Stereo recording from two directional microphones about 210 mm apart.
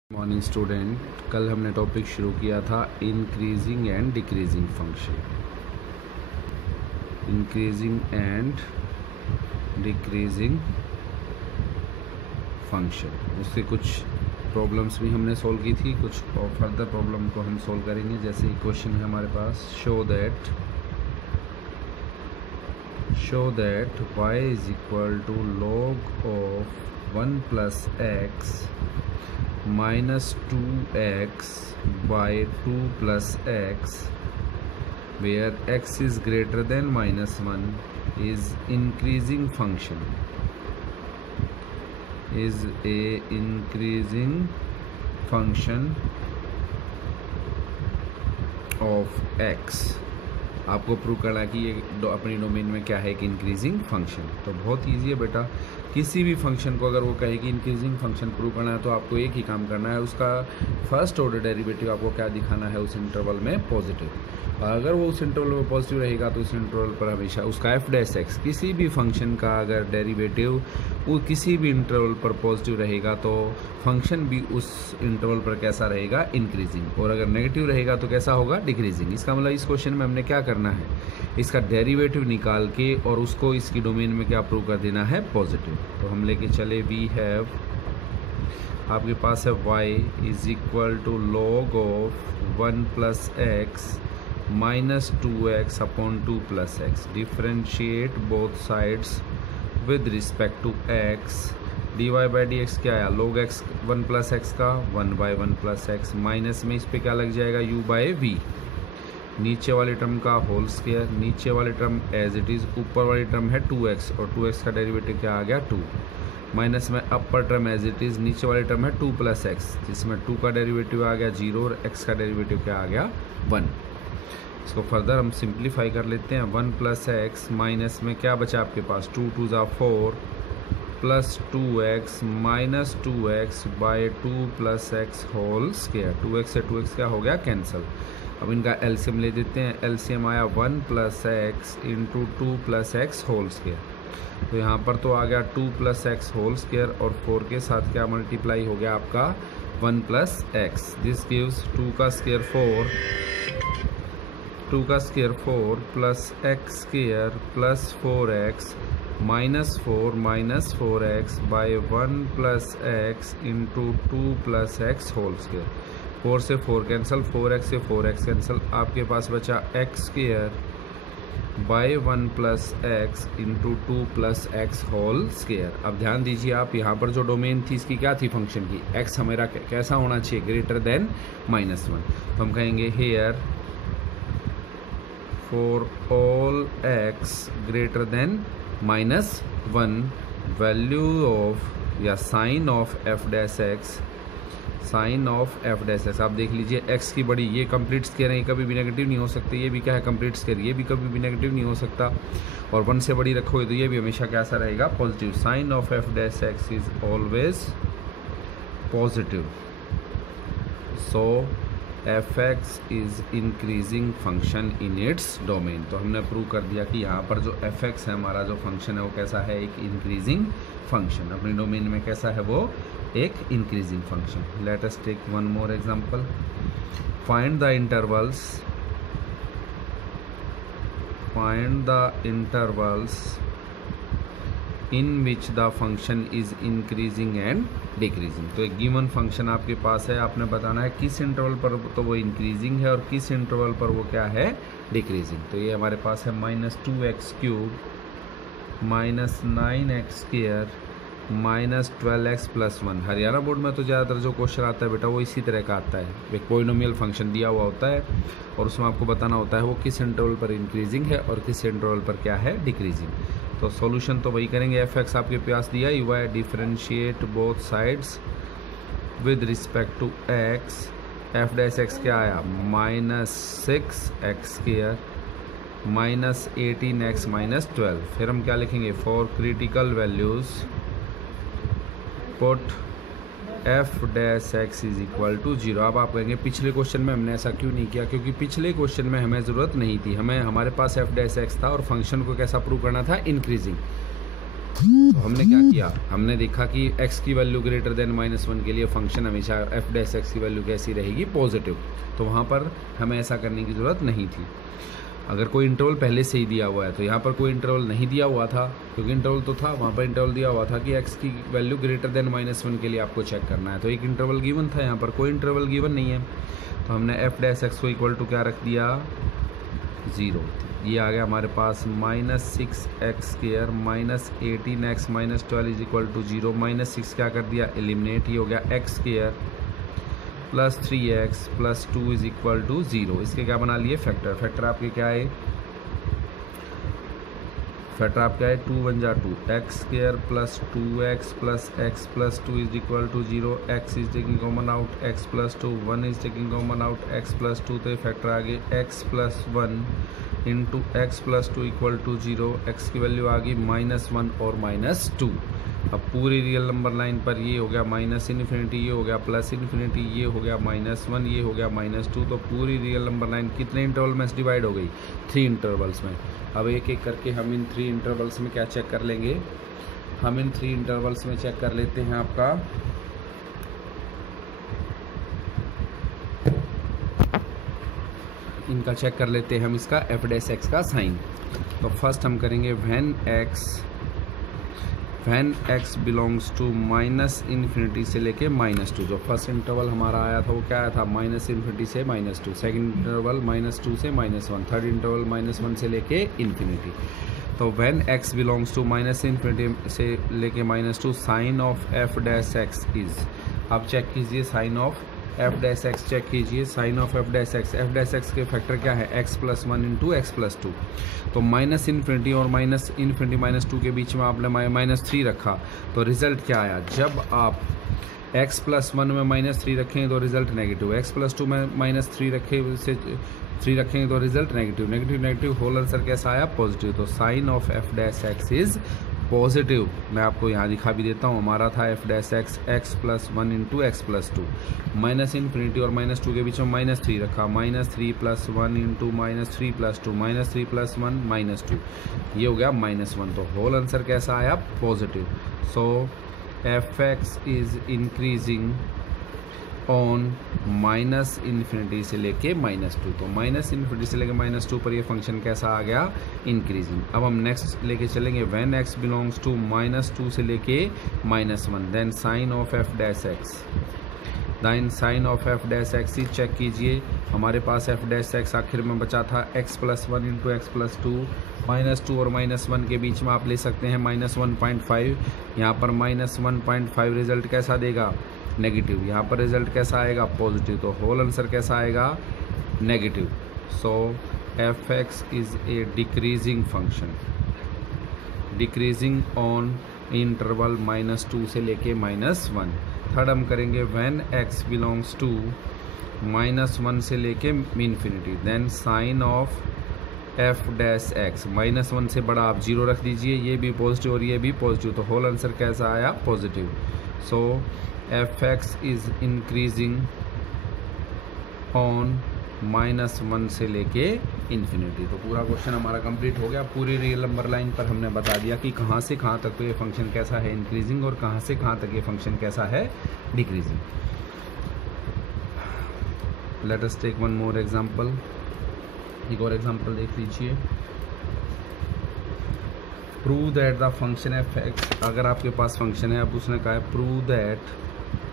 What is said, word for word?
Morning student, कल हमने topic शुरू किया था increasing and decreasing function. Increasing and decreasing function, उससे कुछ प्रॉब्लम्स भी हमने सॉल्व की थी, कुछ और फर्दर प्रॉब्लम को हम सॉल्व करेंगे। जैसे क्वेश्चन है हमारे पास, show that show that y is equal to log of one plus x minus two x by two plus x where x is greater than minus one is increasing function is a increasing function of x। आपको prove करना कि ये अपनी domain में क्या है कि increasing function. तो बहुत ईजी है बेटा, किसी भी फंक्शन को अगर वो कहे कि इंक्रीजिंग फंक्शन प्रूव करना है तो आपको एक ही काम करना है, उसका फर्स्ट ऑर्डर डेरिवेटिव आपको क्या दिखाना है उस इंटरवल में पॉजिटिव। अगर वो उस इंटरवल में पॉजिटिव रहेगा तो उस इंटरवल पर हमेशा उसका एफ डैश एक्स, किसी भी फंक्शन का अगर डेरिवेटिव वो किसी भी इंटरवल पर पॉजिटिव रहेगा तो फंक्शन भी उस इंटरवल पर कैसा रहेगा, इंक्रीजिंग। और अगर नेगेटिव रहेगा तो कैसा होगा, डिक्रीजिंग। इसका मतलब इस क्वेश्चन में हमने क्या करना है, इसका डेरिवेटिव निकाल के और उसको इसकी डोमेन में क्या प्रूव कर देना है, पॉजिटिव। तो हम लेके चले, वी हैव, आपके पास है y is equal to log of one plus x minus two x upon two plus x. Differentiate both sides with respect to x। D Y by D x क्या आया, log x one plus x का one by one plus x, minus में इस पर क्या लग जाएगा, u by we. नीचे वाली टर्म का होल स्क्वायर, नीचे वाली टर्म एज इट इज़, ऊपर वाली टर्म है टू एक्स और टू एक्स का डेरिवेटिव क्या आ गया, टू। माइनस में अपर टर्म एज इट इज़, नीचे वाली टर्म है टू प्लस एक्स जिसमें टू का डेरिवेटिव आ गया जीरो और एक्स का डेरिवेटिव क्या आ गया, वन। इसको फर्दर हम सिंप्लीफाई कर लेते हैं, वन प्लस एक्स माइनस में क्या बचा आपके पास, टू टू ज़ा four plus two x minus two x by two plus x whole square. To x से टू एक्स क्या हो गया, कैंसिल। अब इनका एलसीएम ले देते हैं, एलसीएम आया one plus x into two plus x whole square. तो यहाँ पर तो आ गया two plus x whole square और फोर के साथ क्या मल्टीप्लाई हो गया आपका one plus x. This gives to का स्क्वायर फोर, टू का square four plus x square plus four x minus four minus four x by one plus x into two plus x whole square. Four से four cancel, four x से four x cancel, आपके पास बचा x square by one plus x into two plus x whole square. अब ध्यान दीजिए आप, यहाँ पर जो डोमेन थी इसकी क्या थी, फंक्शन की, एक्स हमारा कैसा होना चाहिए, ग्रेटर देन माइनस वन। तो हम कहेंगे here for all x greater than minus one value of या sign of F dash x, sign of F dash x. आप देख लीजिए एक्स की बड़ी, ये कंप्लीट स्क्वायर है, ये कभी भी नेगेटिव नहीं हो सकते, ये भी क्या है, कंप्लीट स्क्वायर, ये भी कभी भी नेगेटिव नहीं हो सकता। और वन से बड़ी रखोगे तो ये भी हमेशा कैसा रहेगा, positive. Sign of F dash x is always positive, so F x is increasing function in its domain. तो हमने प्रूव कर दिया कि यहाँ पर जो एफ एक्स है हमारा जो फंक्शन है वो कैसा है, एक इंक्रीजिंग फंक्शन, अपनी डोमेन में कैसा है वो, एक increasing function. Let us take one more example, find the intervals find the intervals in which the function is increasing and decreasing. तो एक गिवन फंक्शन आपके पास है, आपने बताना है किस इंटरवल पर तो वो इंक्रीजिंग है और किस इंटरवल पर वो क्या है, डिक्रीजिंग। तो ये हमारे पास है minus two x cube minus nine x square minus twelve x plus one. Haryana board में तो ज़्यादातर जो क्वेश्चन आता है बेटा वो इसी तरह का आता है, एक पॉलिनोमियल फंक्शन दिया हुआ होता है और उसमें आपको बताना होता है वो किस इंटरवल पर इंक्रीजिंग है और किस इंटरवल पर क्या है, डिक्रीजिंग। तो सॉल्यूशन तो वही करेंगे, एफ एक्स आपके पास दिया हुआ है, differentiate both sides with respect to x F dash x क्या आया minus six x square minus eighteen x minus twelve. फिर हम क्या लिखेंगे for critical values put F dash x is equal to zero. अब आप कहेंगे पिछले क्वेश्चन में हमने ऐसा क्यों नहीं किया, क्योंकि पिछले क्वेश्चन में हमें ज़रूरत नहीं थी, हमें हमारे पास एफ डैश एक्स था और फंक्शन को कैसा प्रूव करना था इंक्रीजिंग। तो हमने क्या किया, हमने देखा कि x की value greater than minus one के लिए फंक्शन हमेशा एफ डैश एक्स की वैल्यू कैसी रहेगी पॉजिटिव, तो वहाँ पर हमें ऐसा करने की ज़रूरत नहीं थी। अगर कोई इंटरवल पहले से ही दिया हुआ है तो यहाँ पर कोई इंटरवल नहीं दिया हुआ था, क्योंकि इंटरवल तो था, वहाँ पर इंटरवल दिया हुआ था कि x की value greater than minus one के लिए आपको चेक करना है, तो एक इंटरवल गिवन था, यहाँ पर कोई इंटरवल गिवन नहीं है, तो हमने एफ डैश एक्स को इक्वल टू क्या रख दिया ज़ीरो। ये आ गया हमारे पास minus six x square minus eighteen x minus twelve is equal to zero. Minus six क्या कर दिया एलिमिनेट, ही हो गया x square plus three x plus two is equal to zero. इसके क्या बना लिए फैक्टर, फैक्टर आपके क्या है, फैक्टर आपका है टू वन जा to x square plus two x plus x plus two is equal to zero. X is taking common out, x plus two, one is taking common out, x plus two, तो factor आ गए x plus one into x plus two equal to zero. X की value आ गई minus one और minus two. अब पूरी real number line पर ये हो गया माइनस इन्फिनिटी, ये हो गया प्लस इन्फिनिटी, ये हो गया माइनस वन, ये हो गया माइनस टू। तो पूरी रियल नंबर लाइन कितने इंटरवल में डिवाइड हो गई, थ्री इंटरवल्स में। अब एक एक करके हम इन थ्री इंटरवल्स में क्या चेक कर लेंगे, हम इन थ्री इंटरवल्स में चेक कर लेते हैं आपका इनका चेक कर लेते हैं हम इसका एफ डैश एक्स का साइन। तो फर्स्ट हम करेंगे when x when x belongs to minus infinity से लेके माइनस टू। जो फर्स्ट इंटरवल हमारा आया था वो क्या आया था माइनस इन्फिनिटी से minus two, second interval minus two से minus one, third interval minus one से लेके इन्फिनिटी। तो when x belongs to minus infinity से लेके minus two sign of F dash x is. अब चेक कीजिए sign of F dash x, check कीजिए sign of F dash x. F dash x के factor क्या है x plus one into x plus two. तो minus infinity और minus infinity minus two के बीच में आपने माइनस थ्री रखा, तो रिजल्ट क्या आया, जब आप x प्लस वन में माइनस थ्री रखें तो result negative, x plus two में माइनस थ्री रखे से थ्री रखेंगे तो result negative, negative negative whole answer कैसा आया पॉजिटिव। तो sign of F dash x is positive. मैं आपको यहाँ दिखा भी देता हूँ, हमारा था F dash x x plus one into x plus two, minus infinity और माइनस टू के बीच में माइनस थ्री रखा, minus three plus one into minus three plus two, minus three plus one minus two, ये हो गया minus one. तो whole answer कैसा आया positive. So F x is increasing on minus infinity से लेके माइनस टू। तो माइनस इन्फिनिटी से लेके माइनस टू पर ये फंक्शन कैसा आ गया इंक्रीजिंग। अब हम नेक्स्ट लेके चलेंगे when x belongs to minus two से लेके minus one, then sign of F dash x, then sign of F dash x he check कीजिए। हमारे पास एफ डैश एक्स आखिर में बचा था x plus one into x plus two, minus two और minus one के बीच में आप ले सकते हैं माइनस वन पॉइंट फाइव, यहाँ पर minus one point five result कैसा देगा नेगेटिव, यहाँ पर रिजल्ट कैसा आएगा पॉजिटिव। तो होल आंसर कैसा आएगा negative. So F x is a decreasing function, decreasing on interval minus two से लेके माइनस वन। थर्ड हम करेंगे when x belongs to minus one से लेके infinity, then sign of F dash x, minus one से बड़ा आप zero रख दीजिए, ये भी पॉजिटिव और ये भी पॉजिटिव, तो होल आंसर कैसा आया positive. So F x is increasing on minus one से लेके इन्फिनिटी। तो पूरा क्वेश्चन हमारा कंप्लीट हो गया। पूरी रियल नंबर लाइन पर हमने बता दिया कि कहाँ से कहाँ तक तो ये फंक्शन कैसा है इंक्रीजिंग और कहाँ से कहाँ तक ये फंक्शन कैसा है decreasing. Let us take one more example, एक और एग्जांपल देख लीजिए। Prove that the function F x, अगर आपके पास फंक्शन है, अब उसने कहा है प्रूव दैट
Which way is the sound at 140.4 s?
60° right (ahead or behind).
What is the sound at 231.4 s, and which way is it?
Speech, 60° right (ahead or behind).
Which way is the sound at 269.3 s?
55° right (ahead or behind).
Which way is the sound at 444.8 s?
50° right (ahead or behind).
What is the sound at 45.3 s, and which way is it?
Speech, 60° right (ahead or behind).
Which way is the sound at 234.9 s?
55° right (ahead or behind).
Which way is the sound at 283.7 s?
55° right (ahead or behind).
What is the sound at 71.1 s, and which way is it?
Speech, 50° right (ahead or behind).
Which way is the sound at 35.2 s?
55° right (ahead or behind).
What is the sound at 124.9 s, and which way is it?
Speech, 55° right (ahead or behind).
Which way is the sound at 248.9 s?
60° right (ahead or behind).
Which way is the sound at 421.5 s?
45° right (ahead or behind).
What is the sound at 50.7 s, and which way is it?
Speech, 50° right (ahead or behind).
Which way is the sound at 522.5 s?
55° right (ahead or behind).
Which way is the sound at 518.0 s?
35° right (ahead or behind).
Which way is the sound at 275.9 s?
55° right (ahead or behind).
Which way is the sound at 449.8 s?
55° right (ahead or behind).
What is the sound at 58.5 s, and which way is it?
Speech, 50° right (ahead or behind).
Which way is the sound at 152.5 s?
90° right.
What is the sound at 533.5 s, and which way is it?
Speech, 55° right (ahead or behind).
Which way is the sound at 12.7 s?
60° right (ahead or behind).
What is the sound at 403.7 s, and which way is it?
Speech, 50° right (ahead or behind).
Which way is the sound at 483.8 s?
50° right (ahead or behind).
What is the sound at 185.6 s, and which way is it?
Speech, 55° right (ahead or behind).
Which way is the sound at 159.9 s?
75° right (ahead or behind).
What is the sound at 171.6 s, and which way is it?
Speech, 55° right (ahead or behind).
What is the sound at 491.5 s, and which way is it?
Speech, 40° right (ahead or behind).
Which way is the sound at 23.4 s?
60° right (ahead or behind).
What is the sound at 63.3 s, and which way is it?
Speech, 45° right (ahead or behind).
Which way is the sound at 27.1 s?
65° right (ahead or behind).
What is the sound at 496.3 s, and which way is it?
Speech, 50° right (ahead or behind).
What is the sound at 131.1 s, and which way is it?
Speech, 55° right (ahead or behind).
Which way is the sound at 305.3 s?
55° right (ahead or behind).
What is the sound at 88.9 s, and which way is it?
Speech, 60° right (ahead or behind).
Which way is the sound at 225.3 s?
60° right (ahead or behind).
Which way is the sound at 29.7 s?
55° right (ahead or behind).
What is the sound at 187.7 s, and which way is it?
Speech, 55° right (ahead or behind).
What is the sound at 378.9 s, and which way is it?
Speech, 45° right (ahead or behind).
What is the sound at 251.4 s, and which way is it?
Speech, 60° right (ahead or behind).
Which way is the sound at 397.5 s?
45° right (ahead or behind).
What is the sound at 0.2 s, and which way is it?
Speech, 55° right (ahead or behind).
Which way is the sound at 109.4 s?
55° right (ahead or behind).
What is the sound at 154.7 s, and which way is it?
Speech, 55° right (ahead or behind).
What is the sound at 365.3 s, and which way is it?
Speech, 40° right (ahead or behind).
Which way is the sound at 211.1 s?
55° right (ahead or behind).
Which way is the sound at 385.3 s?
50° right (ahead or behind).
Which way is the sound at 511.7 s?
55° right (ahead or behind).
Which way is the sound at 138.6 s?
50° right (ahead or behind).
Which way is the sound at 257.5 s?
65° right (ahead or behind).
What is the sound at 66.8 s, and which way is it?
Speech, 55° right (ahead or behind).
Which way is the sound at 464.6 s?
55° right (ahead or behind).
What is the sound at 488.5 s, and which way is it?
Speech, 50° right (ahead or behind).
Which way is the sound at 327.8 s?
55° right (ahead or behind).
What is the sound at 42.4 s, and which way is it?
Speech, 50° right (ahead or behind).